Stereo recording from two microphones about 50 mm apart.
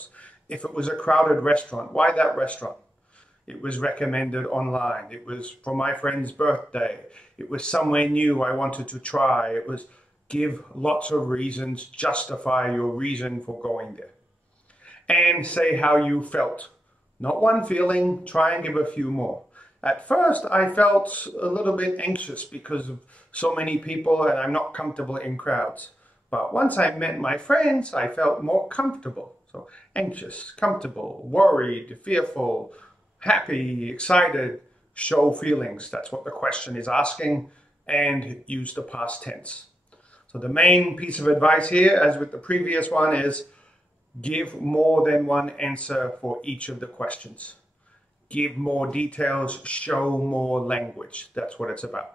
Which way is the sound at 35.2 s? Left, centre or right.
Left.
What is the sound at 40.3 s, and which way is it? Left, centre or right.
Speech, left.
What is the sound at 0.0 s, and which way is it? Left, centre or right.
Speech, left.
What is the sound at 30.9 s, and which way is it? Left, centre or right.
Speech, centre.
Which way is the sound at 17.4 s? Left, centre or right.
Left.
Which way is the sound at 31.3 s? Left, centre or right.
Left.